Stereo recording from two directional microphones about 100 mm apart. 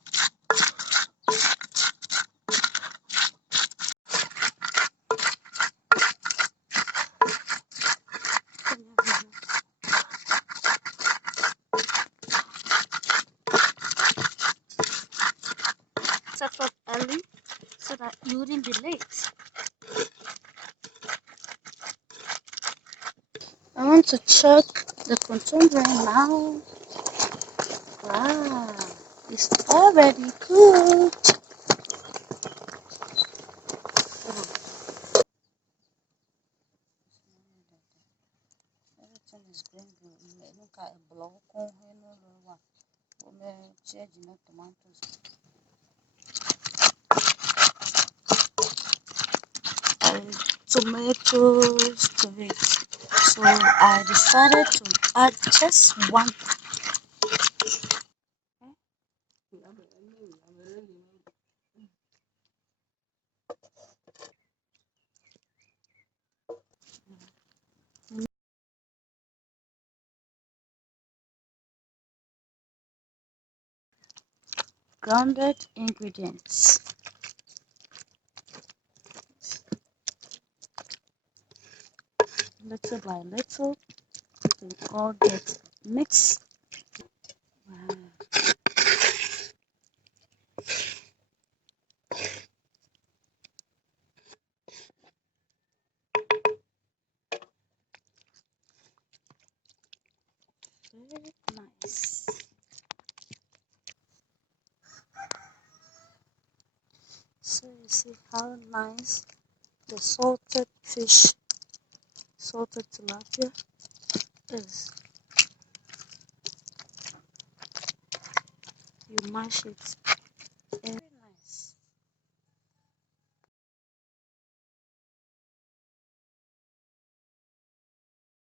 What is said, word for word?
Zet wat Ellie, zodat Jurin belegt. I want to check the control right now. Wow, it's already cooked. Everything is going good. Look at a block on here. We're changing the tomatoes. And tomatoes to it. So I decided to add just one. Grounded ingredients. Little by little, they all get mixed. Wow. Very nice. So you see how nice the salted fish, salted tilapia is. You mash it. Very nice.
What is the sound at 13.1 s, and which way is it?
Rub, 25° left (ahead or behind).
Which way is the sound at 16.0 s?
30° left (ahead or behind).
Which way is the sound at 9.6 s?
25° right (ahead or behind).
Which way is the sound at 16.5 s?
15° right (ahead or behind).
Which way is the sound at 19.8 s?
Centre (ahead or behind).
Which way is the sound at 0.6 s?
30° right (ahead or behind).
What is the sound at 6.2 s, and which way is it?
Scissors, 20° right (ahead or behind).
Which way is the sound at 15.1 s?
20° left (ahead or behind).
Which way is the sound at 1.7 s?
30° right (ahead or behind).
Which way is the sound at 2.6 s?
20° right (ahead or behind).